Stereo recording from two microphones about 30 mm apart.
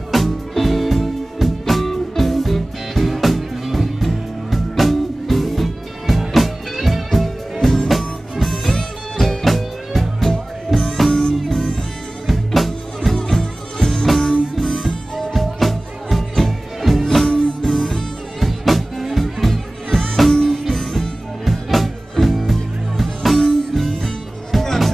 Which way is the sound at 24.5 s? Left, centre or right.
Centre.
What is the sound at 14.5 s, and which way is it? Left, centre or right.
Music, centre.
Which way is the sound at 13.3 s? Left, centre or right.
Centre.